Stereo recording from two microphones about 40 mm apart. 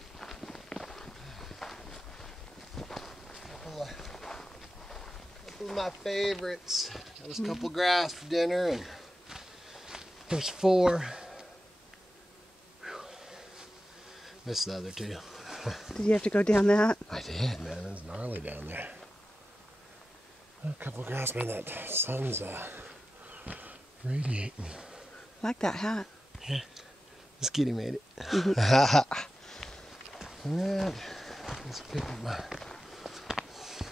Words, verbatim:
Couple of, couple of my favorites. That was a couple of grass for dinner, and there's four. Missed the other two. Did you have to go down that? I did, man. It was gnarly down there. A couple of grass, man. That sun's uh, radiating. I like that hat. Yeah. This kitty made it. Mm-hmm. Alright. Let's pick up my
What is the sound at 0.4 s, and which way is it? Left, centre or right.
Walk, centre.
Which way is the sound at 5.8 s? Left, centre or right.
Centre.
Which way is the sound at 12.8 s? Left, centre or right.
Centre.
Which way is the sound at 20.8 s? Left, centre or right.
Right.